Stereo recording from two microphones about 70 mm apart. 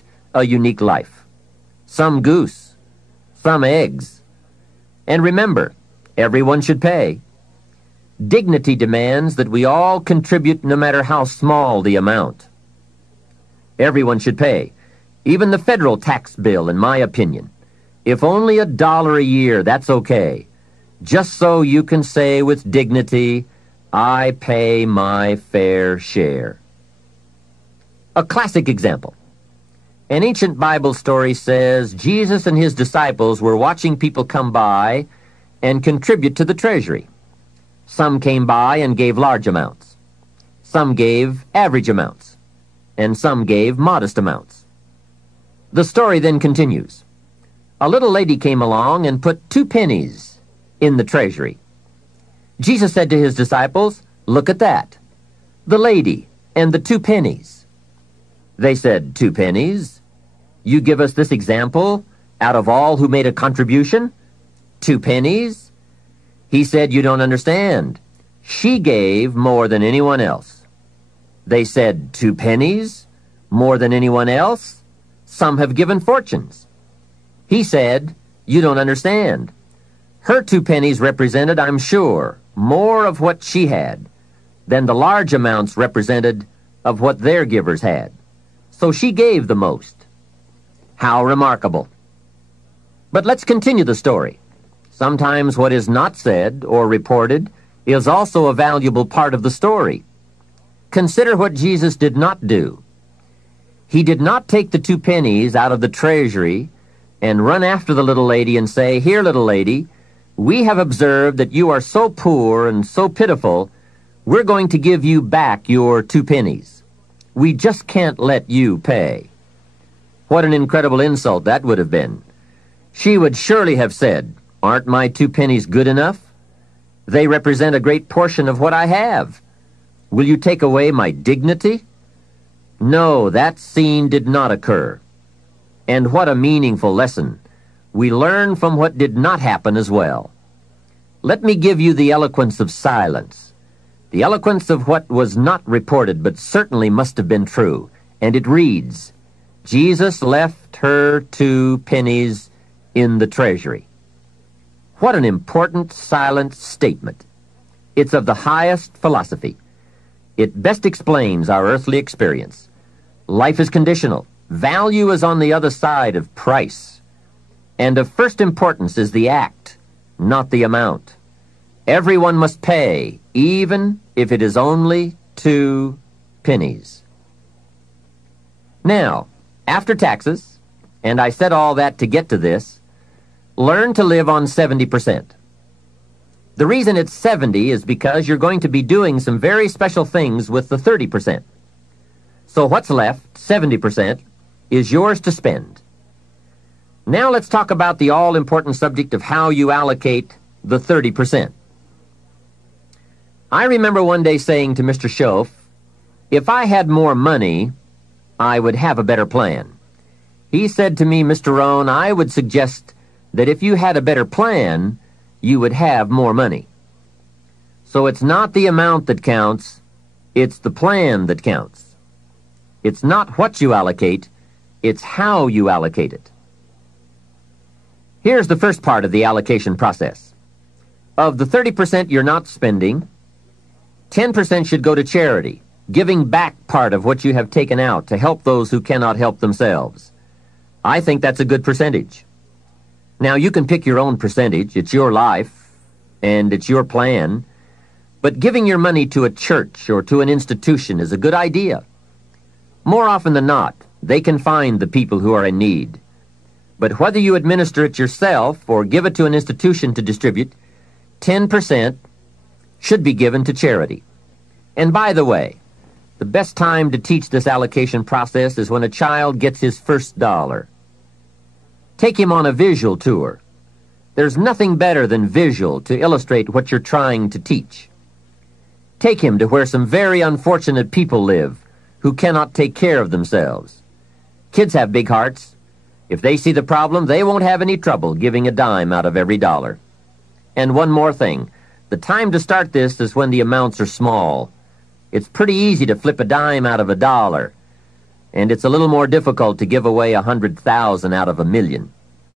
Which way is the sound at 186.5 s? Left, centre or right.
Centre.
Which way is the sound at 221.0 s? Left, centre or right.
Centre.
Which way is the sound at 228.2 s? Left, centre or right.
Centre.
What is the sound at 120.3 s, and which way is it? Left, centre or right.
Speech, centre.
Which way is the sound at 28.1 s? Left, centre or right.
Centre.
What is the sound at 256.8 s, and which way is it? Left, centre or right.
Speech, centre.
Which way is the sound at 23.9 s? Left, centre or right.
Centre.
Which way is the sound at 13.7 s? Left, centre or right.
Centre.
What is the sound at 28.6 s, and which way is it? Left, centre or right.
Speech, centre.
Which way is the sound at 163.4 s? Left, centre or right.
Centre.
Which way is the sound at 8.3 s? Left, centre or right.
Centre.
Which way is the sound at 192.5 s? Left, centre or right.
Centre.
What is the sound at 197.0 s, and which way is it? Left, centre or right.
Speech, centre.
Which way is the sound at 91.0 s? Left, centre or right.
Centre.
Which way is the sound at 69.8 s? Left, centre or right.
Centre.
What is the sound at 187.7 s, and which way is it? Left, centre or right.
Speech, centre.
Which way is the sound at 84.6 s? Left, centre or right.
Left.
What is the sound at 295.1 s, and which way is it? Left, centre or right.
Speech, centre.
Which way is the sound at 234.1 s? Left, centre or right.
Centre.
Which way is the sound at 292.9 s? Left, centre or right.
Centre.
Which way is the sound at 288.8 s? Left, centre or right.
Centre.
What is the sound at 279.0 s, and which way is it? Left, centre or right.
A man's voice, left.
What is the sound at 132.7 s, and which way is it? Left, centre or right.
Speech, centre.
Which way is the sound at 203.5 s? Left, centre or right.
Centre.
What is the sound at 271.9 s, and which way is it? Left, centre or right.
Speech, centre.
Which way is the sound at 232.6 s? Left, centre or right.
Centre.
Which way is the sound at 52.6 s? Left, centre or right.
Centre.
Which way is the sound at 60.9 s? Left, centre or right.
Centre.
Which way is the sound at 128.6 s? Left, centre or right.
Centre.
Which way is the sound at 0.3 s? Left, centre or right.
Centre.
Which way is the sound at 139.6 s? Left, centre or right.
Centre.